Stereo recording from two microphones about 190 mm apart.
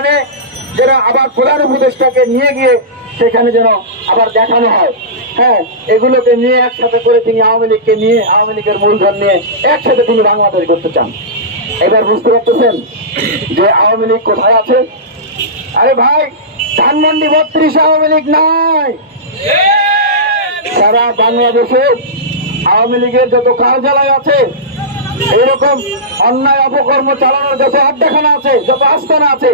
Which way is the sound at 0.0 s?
60° right (ahead or behind).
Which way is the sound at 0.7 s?
60° right (ahead or behind).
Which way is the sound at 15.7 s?
55° right (ahead or behind).